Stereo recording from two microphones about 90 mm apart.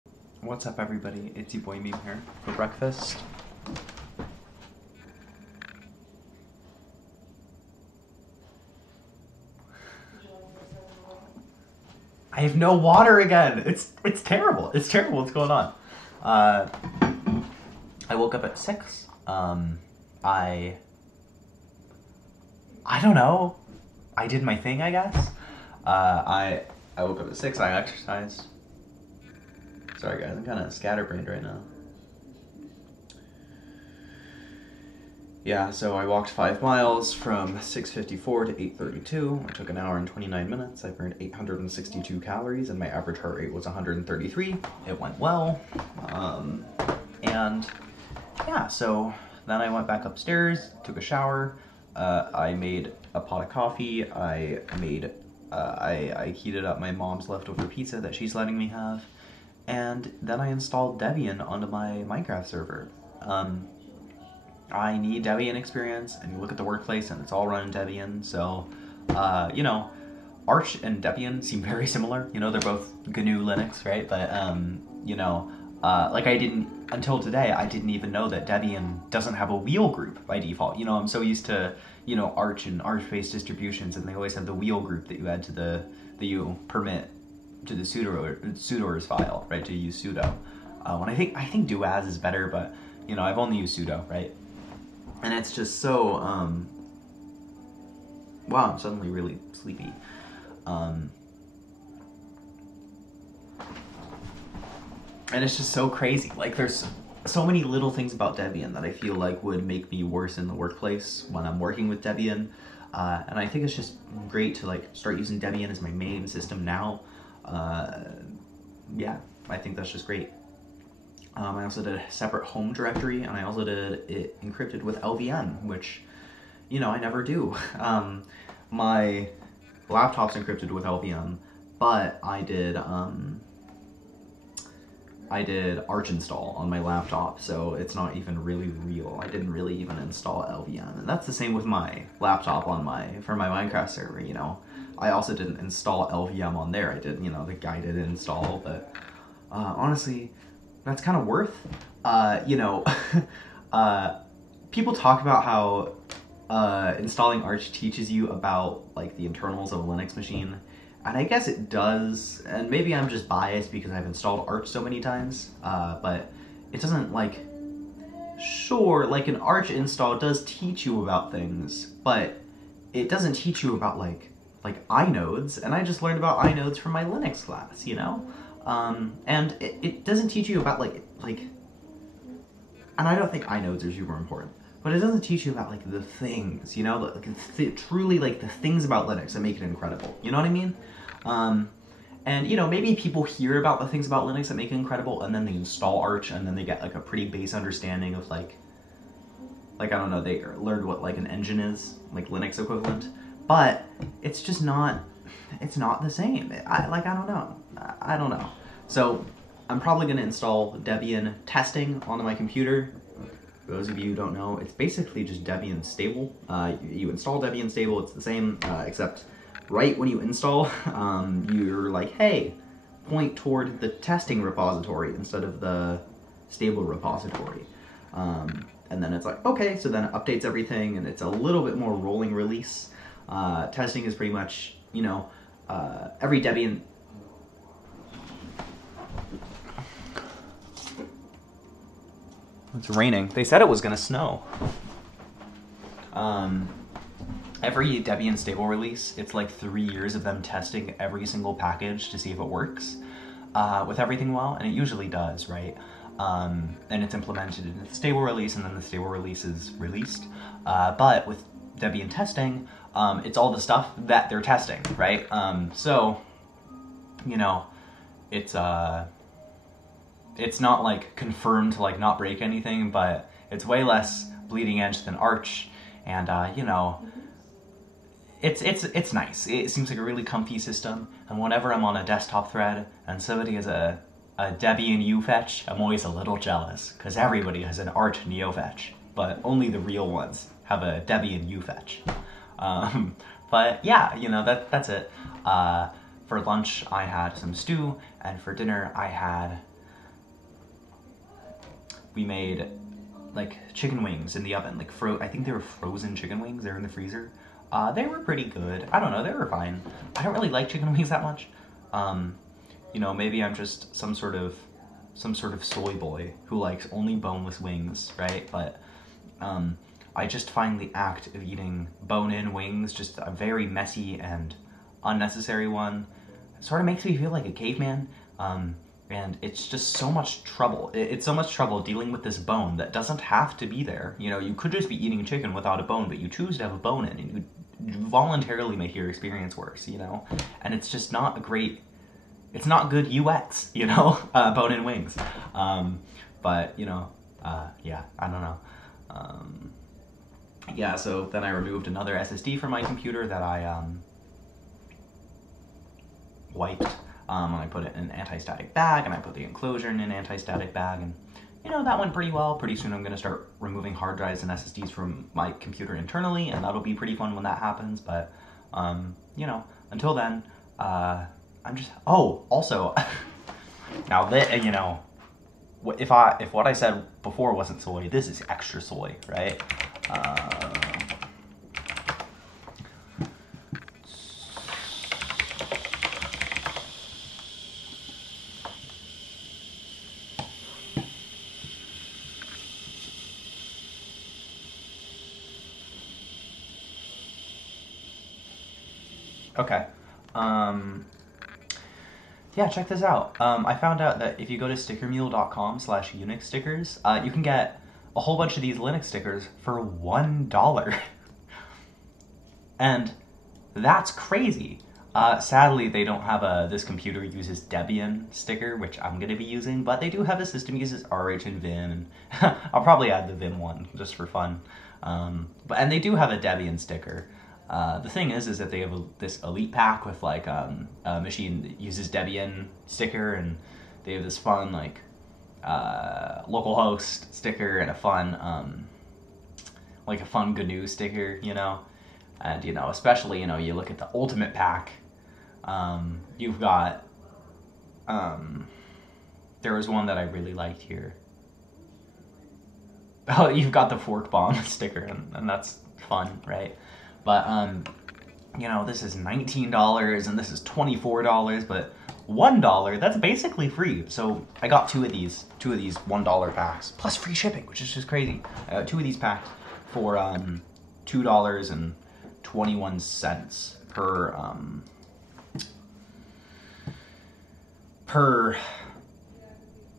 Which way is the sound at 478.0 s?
15° left (ahead or behind).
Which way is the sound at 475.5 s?
25° right (ahead or behind).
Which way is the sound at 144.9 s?
15° left (ahead or behind).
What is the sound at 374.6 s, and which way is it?
Speech, 5° right (ahead or behind).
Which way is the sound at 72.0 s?
15° left (ahead or behind).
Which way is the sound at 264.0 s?
10° left (ahead or behind).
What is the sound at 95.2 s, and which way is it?
Speech, 20° left (ahead or behind).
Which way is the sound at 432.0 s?
10° left (ahead or behind).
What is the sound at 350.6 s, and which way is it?
Speech, 10° left (ahead or behind).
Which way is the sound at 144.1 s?
15° left (ahead or behind).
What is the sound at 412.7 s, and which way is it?
Speech, 10° left (ahead or behind).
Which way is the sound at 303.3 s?
15° left (ahead or behind).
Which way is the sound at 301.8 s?
15° left (ahead or behind).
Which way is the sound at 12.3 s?
20° left (ahead or behind).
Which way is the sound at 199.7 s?
15° left (ahead or behind).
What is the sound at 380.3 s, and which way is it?
Typing, 10° right (ahead or behind).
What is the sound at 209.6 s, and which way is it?
Speech, 15° left (ahead or behind).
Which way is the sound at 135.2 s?
15° left (ahead or behind).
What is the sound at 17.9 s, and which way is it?
Speech, 20° left (ahead or behind).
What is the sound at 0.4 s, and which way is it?
Speech, 15° left (ahead or behind).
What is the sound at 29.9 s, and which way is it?
Speech, 5° left (ahead or behind).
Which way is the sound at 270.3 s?
15° left (ahead or behind).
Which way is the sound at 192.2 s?
15° left (ahead or behind).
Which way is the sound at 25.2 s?
15° left (ahead or behind).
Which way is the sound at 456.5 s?
10° left (ahead or behind).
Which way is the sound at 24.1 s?
15° left (ahead or behind).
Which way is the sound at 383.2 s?
20° right (ahead or behind).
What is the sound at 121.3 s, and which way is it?
Speech, 15° left (ahead or behind).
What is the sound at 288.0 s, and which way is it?
Speech, 10° left (ahead or behind).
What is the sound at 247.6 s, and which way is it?
Speech, 15° left (ahead or behind).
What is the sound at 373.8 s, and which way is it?
Speech, 5° left (ahead or behind).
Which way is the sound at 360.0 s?
15° left (ahead or behind).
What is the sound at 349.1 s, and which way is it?
Telephone bell ringing, 10° left (ahead or behind).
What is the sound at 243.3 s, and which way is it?
Speech, 20° left (ahead or behind).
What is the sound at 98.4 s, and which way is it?
Speech, 20° left (ahead or behind).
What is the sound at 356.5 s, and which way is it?
Speech, 15° left (ahead or behind).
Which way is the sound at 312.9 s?
10° left (ahead or behind).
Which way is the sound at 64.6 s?
10° left (ahead or behind).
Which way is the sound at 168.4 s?
15° left (ahead or behind).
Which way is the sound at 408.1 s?
10° left (ahead or behind).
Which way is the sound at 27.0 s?
Centre (ahead or behind).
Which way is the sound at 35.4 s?
5° left (ahead or behind).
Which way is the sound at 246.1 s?
15° left (ahead or behind).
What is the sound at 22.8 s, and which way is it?
Speech, 20° left (ahead or behind).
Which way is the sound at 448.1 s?
5° left (ahead or behind).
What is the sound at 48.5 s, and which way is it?
Speech, 15° left (ahead or behind).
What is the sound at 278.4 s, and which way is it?
Speech, 15° left (ahead or behind).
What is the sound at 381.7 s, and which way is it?
Computer keyboard, 10° right (ahead or behind).